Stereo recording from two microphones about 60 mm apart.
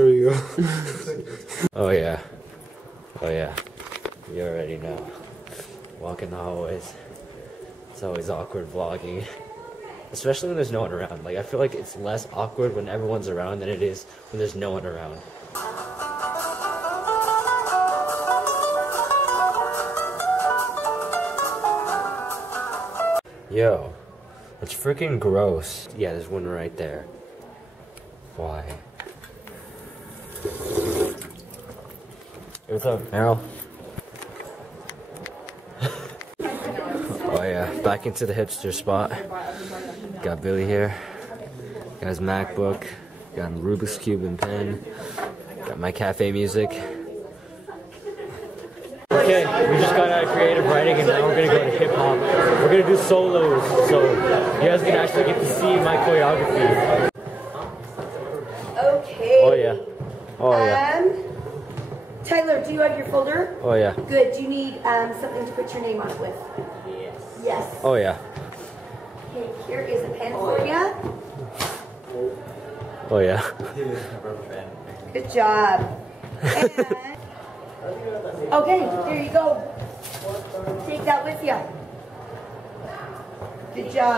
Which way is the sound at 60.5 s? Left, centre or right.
Centre.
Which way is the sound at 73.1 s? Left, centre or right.
Centre.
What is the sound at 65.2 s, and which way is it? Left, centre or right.
Speech, right.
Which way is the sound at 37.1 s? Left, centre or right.
Centre.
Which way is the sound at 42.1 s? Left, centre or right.
Centre.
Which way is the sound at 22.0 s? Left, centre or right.
Left.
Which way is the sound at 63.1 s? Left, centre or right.
Right.